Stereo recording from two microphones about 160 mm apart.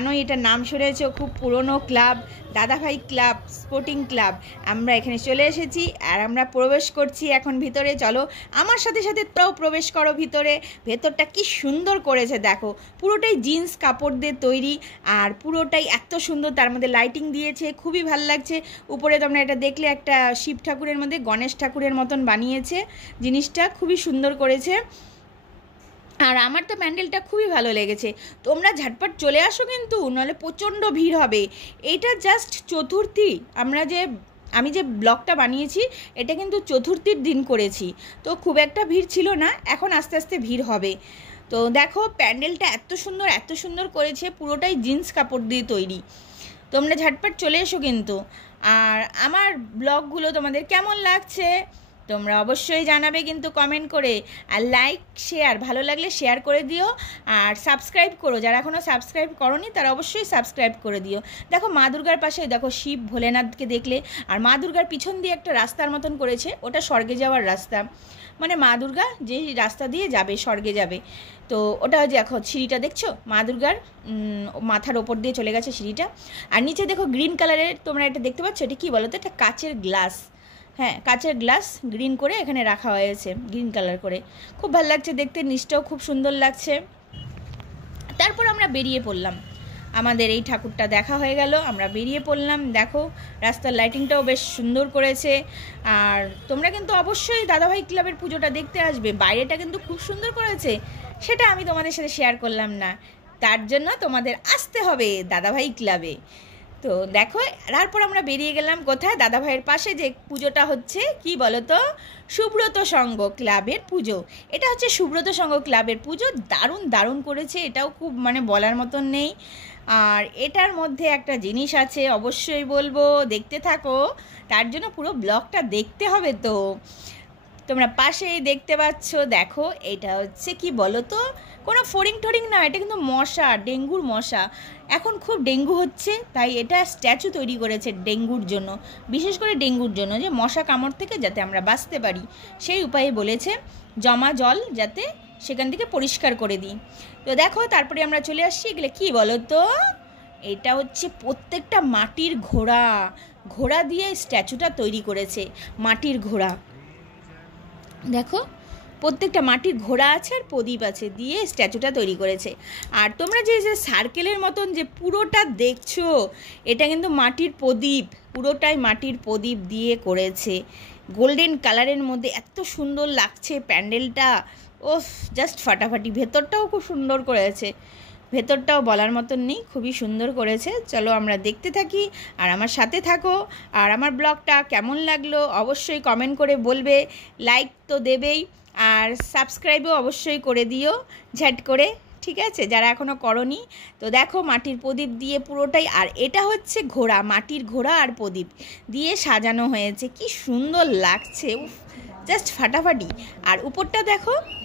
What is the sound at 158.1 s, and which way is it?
A woman's voice, 45° left (ahead or behind).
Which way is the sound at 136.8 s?
45° left (ahead or behind).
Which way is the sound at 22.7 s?
45° left (ahead or behind).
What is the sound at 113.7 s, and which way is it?
A woman's voice, 45° left (ahead or behind).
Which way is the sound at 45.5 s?
50° left (ahead or behind).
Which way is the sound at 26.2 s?
50° left (ahead or behind).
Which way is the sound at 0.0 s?
40° left (ahead or behind).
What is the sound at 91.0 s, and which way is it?
A woman's voice, 45° left (ahead or behind).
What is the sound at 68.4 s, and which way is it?
A woman's voice, 45° left (ahead or behind).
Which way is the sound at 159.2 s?
45° left (ahead or behind).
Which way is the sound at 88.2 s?
45° left (ahead or behind).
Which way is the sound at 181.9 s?
40° left (ahead or behind).